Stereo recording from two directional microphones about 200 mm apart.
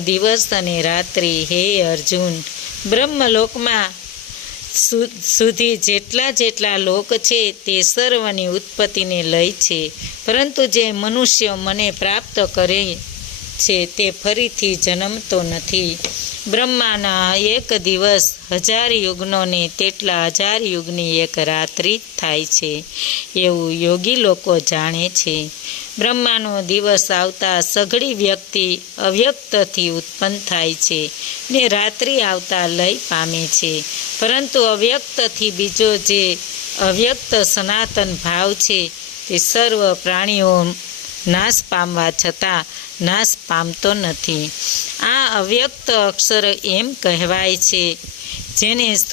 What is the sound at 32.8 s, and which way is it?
Speech, 35° left (ahead or behind).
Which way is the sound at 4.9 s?
40° left (ahead or behind).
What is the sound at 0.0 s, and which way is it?
Speech, 40° left (ahead or behind).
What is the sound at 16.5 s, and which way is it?
Speech, 40° left (ahead or behind).